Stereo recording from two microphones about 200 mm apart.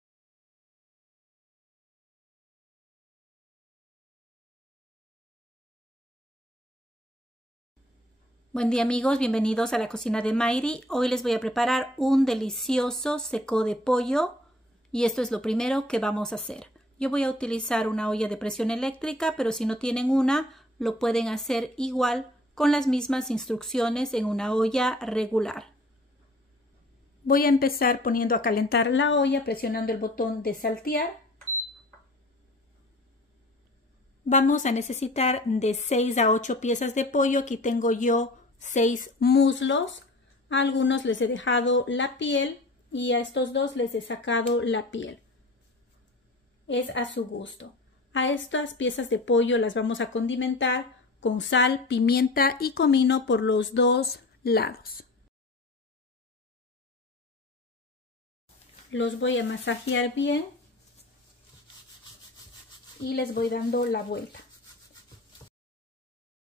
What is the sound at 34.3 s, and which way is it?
A woman's voice, 40° left (ahead or behind).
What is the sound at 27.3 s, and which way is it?
A woman's voice, 45° left (ahead or behind).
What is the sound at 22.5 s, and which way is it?
A woman's voice, centre (ahead or behind).